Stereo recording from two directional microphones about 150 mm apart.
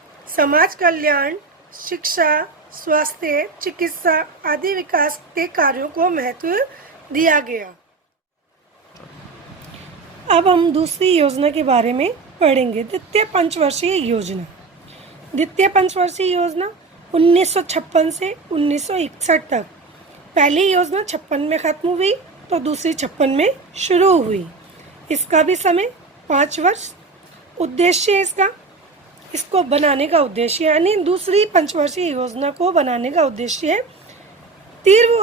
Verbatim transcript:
समाज कल्याण, शिक्षा, स्वास्थ्य, चिकित्सा आदि विकास के कार्यों को महत्व दिया गया। अब हम दूसरी योजना के बारे में पढ़ेंगे, द्वितीय पंचवर्षीय योजना। द्वितीय पंचवर्षीय योजना उन्नीस सौ छप्पन से उन्नीस सौ इकसठ तक। पहली योजना छप्पन में खत्म हुई तो दूसरी छप्पन में शुरू हुई। इसका भी समय पाँच वर्ष। उद्देश्य इसका इसको बनाने का उद्देश्य यानी दूसरी पंचवर्षीय योजना को बनाने का उद्देश्य है तीव्र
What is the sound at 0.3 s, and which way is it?
A woman's voice, 75° right (ahead or behind).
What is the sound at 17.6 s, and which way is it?
A woman's voice, 50° right (ahead or behind).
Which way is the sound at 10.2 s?
45° right (ahead or behind).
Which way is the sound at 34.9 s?
50° right (ahead or behind).